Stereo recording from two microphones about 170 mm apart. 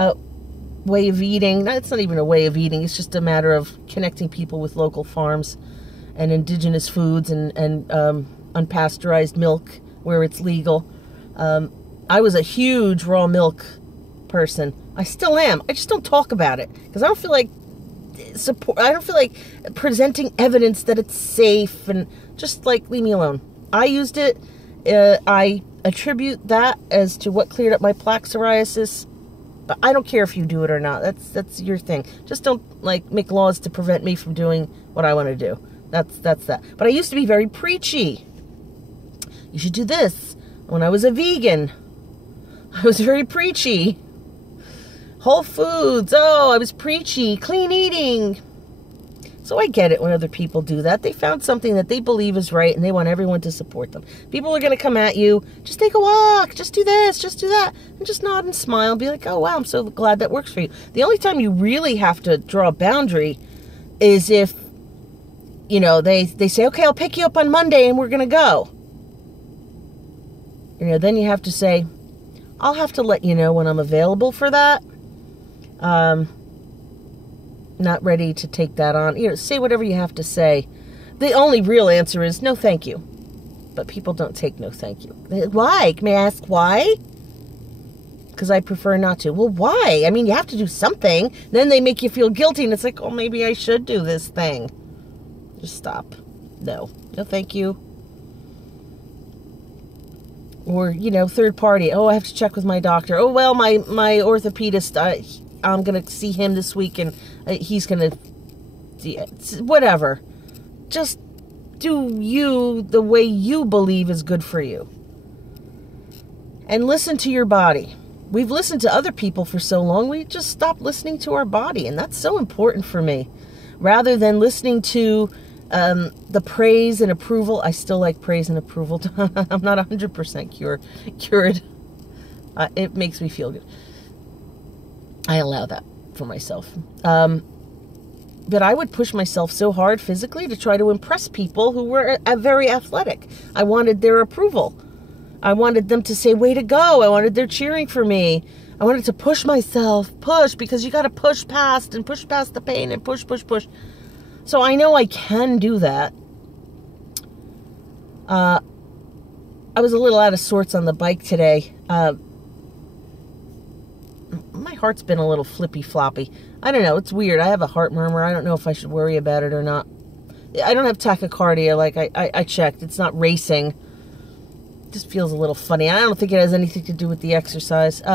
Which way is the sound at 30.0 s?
Centre (ahead or behind).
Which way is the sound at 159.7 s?
Centre (ahead or behind).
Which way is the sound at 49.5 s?
5° left (ahead or behind).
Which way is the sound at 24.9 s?
5° left (ahead or behind).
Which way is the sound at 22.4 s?
30° left (ahead or behind).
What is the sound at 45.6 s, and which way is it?
Speech, 30° left (ahead or behind).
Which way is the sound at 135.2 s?
30° left (ahead or behind).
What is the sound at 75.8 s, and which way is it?
Speech, centre (ahead or behind).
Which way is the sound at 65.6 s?
Centre (ahead or behind).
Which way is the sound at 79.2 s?
Centre (ahead or behind).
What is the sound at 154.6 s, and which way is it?
Speech, centre (ahead or behind).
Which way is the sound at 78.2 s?
30° left (ahead or behind).